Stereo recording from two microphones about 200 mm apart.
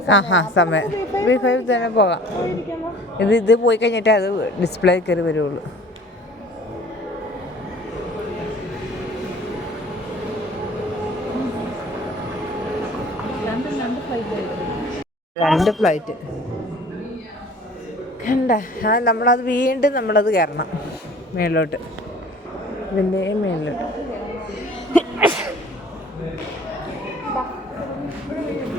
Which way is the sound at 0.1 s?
70° left (ahead or behind).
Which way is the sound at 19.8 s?
55° left (ahead or behind).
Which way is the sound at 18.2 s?
45° left (ahead or behind).